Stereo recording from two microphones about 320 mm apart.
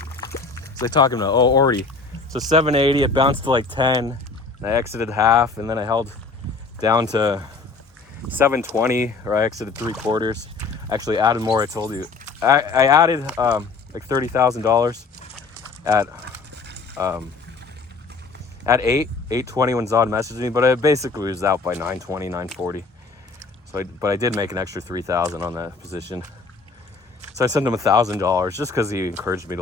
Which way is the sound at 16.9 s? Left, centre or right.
Centre.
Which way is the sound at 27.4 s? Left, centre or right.
Centre.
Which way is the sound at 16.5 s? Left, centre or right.
Right.